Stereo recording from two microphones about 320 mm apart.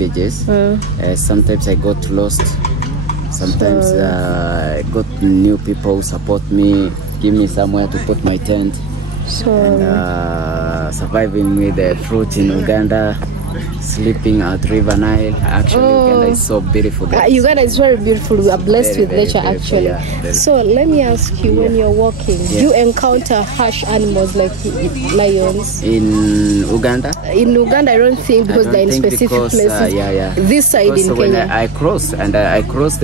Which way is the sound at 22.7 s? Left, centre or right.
Right.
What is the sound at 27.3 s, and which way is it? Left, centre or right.
Speech, right.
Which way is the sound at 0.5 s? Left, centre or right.
Right.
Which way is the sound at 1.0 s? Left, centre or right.
Centre.